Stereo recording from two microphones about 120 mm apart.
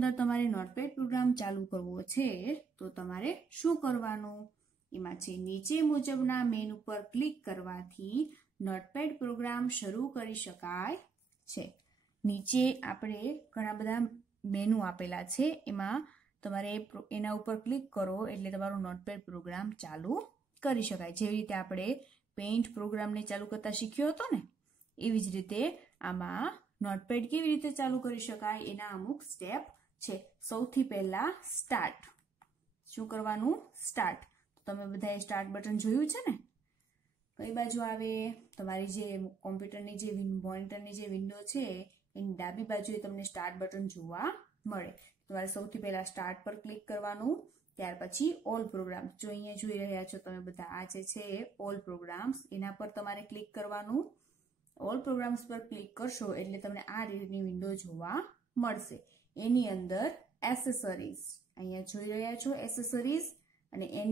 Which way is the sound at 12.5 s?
10° left (ahead or behind).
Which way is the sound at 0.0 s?
10° left (ahead or behind).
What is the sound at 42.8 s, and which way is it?
Speech, 20° left (ahead or behind).